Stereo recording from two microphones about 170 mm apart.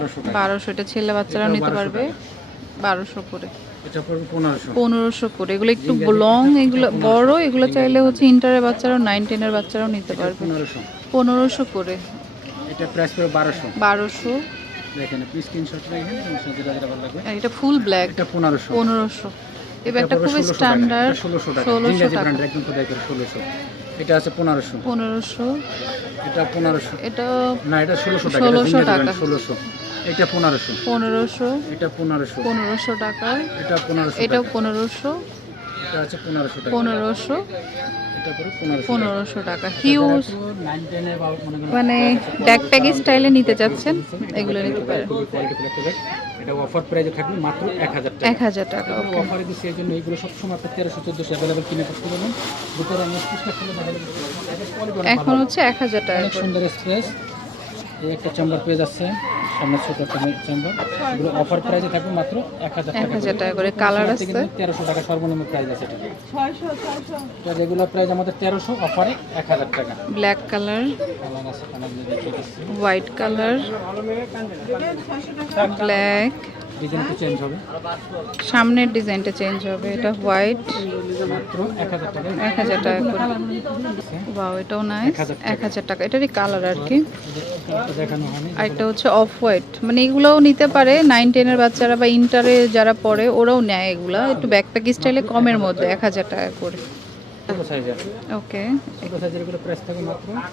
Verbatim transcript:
বারোশো। এটা ছেলে বাচ্চারা নিতে পারবে বারোশো করে। এটা পড়বে পনেরোশো পনেরোশো করে। এগুলো একটু লং, এগুলো বড়। এগুলো চাইলে হচ্ছে ইন্টারের বাচ্চারাও নাইন টেনের বাচ্চারাও নিতে পারবে পনেরোশো পনেরোশো করে। এটা প্রাইস পড়বে বারোশো বারোশো। দেখেন প্লিজ স্ক্রিনশট রাখেন, যেটা যেটা ভালো লাগবে। এটা ফুল ব্ল্যাক, এটা পনেরোশো পনেরোশো। এই ব্যাগটা খুব স্ট্যান্ডার্ড, ষোলোশো টাকা জিঞ্জাজি ব্র্যান্ডের একদম খোদাই করে ষোলোশো। এটা আছে পনেরোশো পনেরোশো। এটা পনেরোশো। এটা না, এটা ষোলোশো টাকা ষোলোশো টাকা ষোলোশো। এটা পনেরোশো পনেরোশো। এটা পনেরোশো পনেরোশো টাকা। এটা পনেরোশো। এটাও পনেরোশো। এটা আছে পনেরোশো টাকা পনেরোশো। এটা পুরো পনেরোশো পনেরোশো টাকা। হিউজ মানে ব্যাকপ্যাক স্টাইলে নিতে যাচ্ছেন, এগুলো নিতে পারেন। এটা অফার প্রাইসে থাকবে মাত্র এক হাজার টাকা এক হাজার টাকা অফারে দিচ্ছি। এই জন্য এইগুলো সবসময় আপনার তেরোশো চোদ্দোশো অ্যাভেলেবেল কিনে করতে পারবেন। ভিতরে আমি স্পেসটা খুলে দেখাবো। এখন হচ্ছে এক হাজার টাকা সুন্দর স্পেস। এই একটা চেম্বার পেয়ে যাচ্ছে, সামনে ছোট একটা চেম্বার। এগুলো অফার প্রাইসে থাকবে মাত্র এক হাজার টাকা এক হাজার টাকা করে। কালার আছে তেরোশো টাকা সর্বনিম্ন প্রাইস আছে। এটা ছয়শো ছয়শো। এটা রেগুলার প্রাইস আমাদের তেরোশো, অফারে এক হাজার টাকা। ব্ল্যাক কালার, কালার আছে কালার দেখিয়ে দিচ্ছি। White colour, black. ডিজাইনটা চেঞ্জ হবে, সামনের ডিজাইনটা চেঞ্জ হবে। এটা হোয়াইট, মাত্র এক হাজার টাকা এক হাজার টাকা করে। ওয়াও, এটাও নাইস, এক হাজার টাকা। এটারই কালার আর কি। আর এটা হচ্ছে অফ হোয়াইট, মানে এগুলোও নিতে পারে নাইন টেনের বাচ্চারা বা ইন্টারে যারা পড়ে ওরাও নেয় এগুলা। একটু ব্যাকপ্যাক স্টাইলে কমের মধ্যে এক হাজার টাকা করে। ওকে, ছোট সাইজের এগুলো প্রাইস থাকে মাত্র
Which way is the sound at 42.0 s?
5° left (ahead or behind).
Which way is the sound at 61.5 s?
40° left (ahead or behind).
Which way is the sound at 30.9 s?
10° right (ahead or behind).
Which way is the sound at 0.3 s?
5° right (ahead or behind).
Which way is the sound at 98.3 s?
5° left (ahead or behind).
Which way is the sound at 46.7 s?
55° left (ahead or behind).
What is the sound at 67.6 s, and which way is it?
Speech, 30° left (ahead or behind).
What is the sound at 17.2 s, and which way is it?
Speech, 5° right (ahead or behind).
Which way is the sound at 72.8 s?
5° right (ahead or behind).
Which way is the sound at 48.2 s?
5° right (ahead or behind).